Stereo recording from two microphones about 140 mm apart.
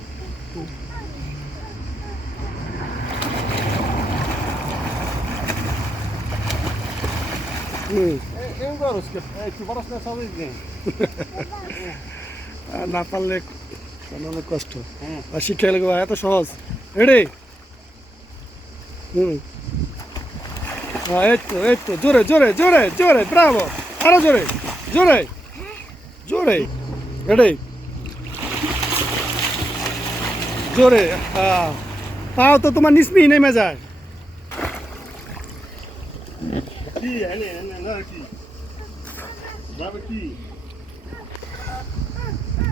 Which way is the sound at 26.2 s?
10° left (ahead or behind).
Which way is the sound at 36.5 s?
55° left (ahead or behind).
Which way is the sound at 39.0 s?
10° left (ahead or behind).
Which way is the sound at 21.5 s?
10° left (ahead or behind).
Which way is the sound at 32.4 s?
15° left (ahead or behind).